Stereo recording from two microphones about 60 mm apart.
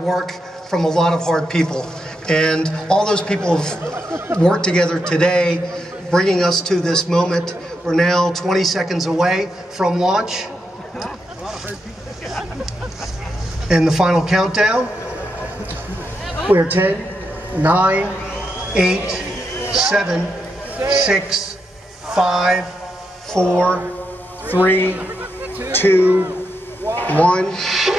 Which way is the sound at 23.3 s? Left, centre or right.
Centre.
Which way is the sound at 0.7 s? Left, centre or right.
Centre.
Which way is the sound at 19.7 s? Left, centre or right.
Centre.